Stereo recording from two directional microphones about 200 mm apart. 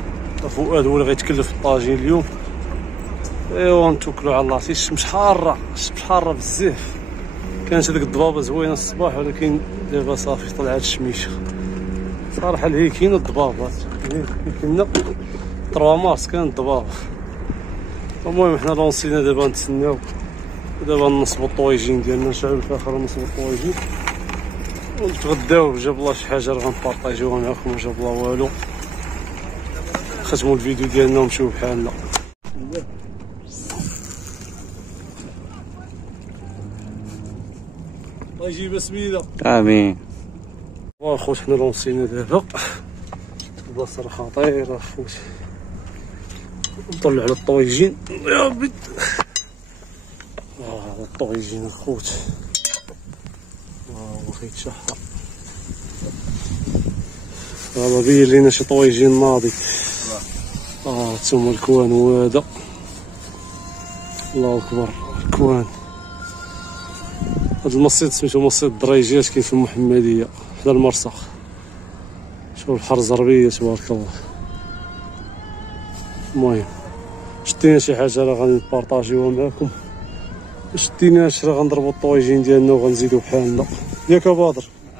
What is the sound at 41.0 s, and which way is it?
Speech, 10° left (ahead or behind).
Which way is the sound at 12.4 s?
10° left (ahead or behind).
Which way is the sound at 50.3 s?
10° right (ahead or behind).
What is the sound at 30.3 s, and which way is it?
Speech, centre (ahead or behind).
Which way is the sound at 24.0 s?
30° left (ahead or behind).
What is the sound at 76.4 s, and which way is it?
Speech, centre (ahead or behind).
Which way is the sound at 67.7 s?
Centre (ahead or behind).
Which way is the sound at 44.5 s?
20° left (ahead or behind).